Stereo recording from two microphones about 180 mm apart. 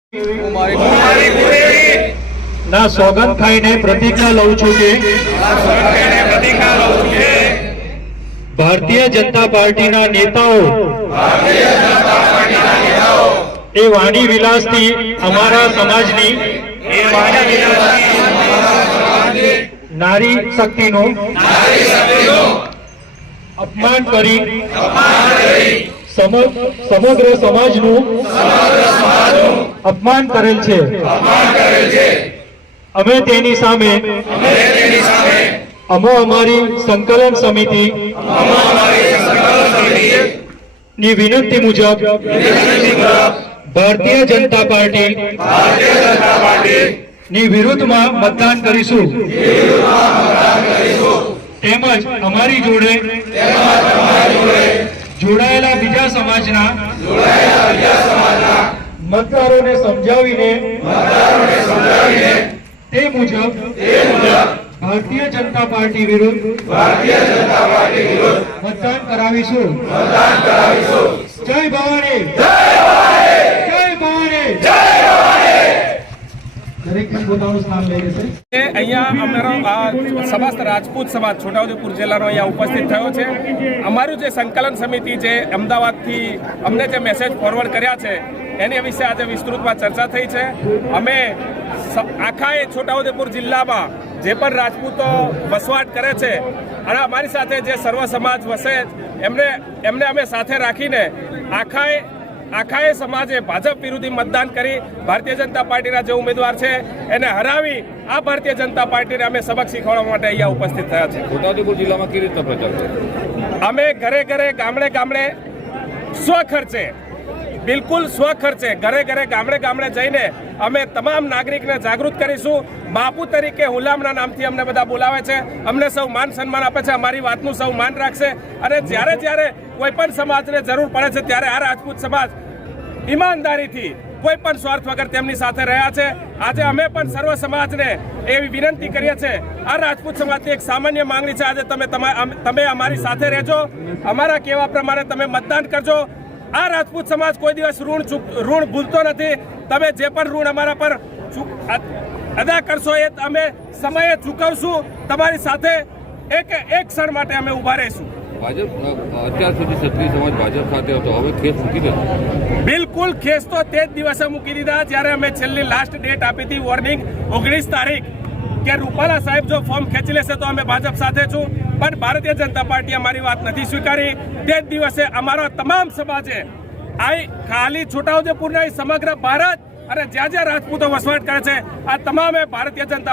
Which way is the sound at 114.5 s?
5° left (ahead or behind).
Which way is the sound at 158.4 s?
60° left (ahead or behind).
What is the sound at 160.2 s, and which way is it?
Speech, 55° left (ahead or behind).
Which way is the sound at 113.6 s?
5° left (ahead or behind).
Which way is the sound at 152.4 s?
10° left (ahead or behind).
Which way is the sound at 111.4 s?
50° left (ahead or behind).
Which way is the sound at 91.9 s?
5° left (ahead or behind).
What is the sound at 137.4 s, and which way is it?
A man's voice, 10° left (ahead or behind).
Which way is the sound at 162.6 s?
10° left (ahead or behind).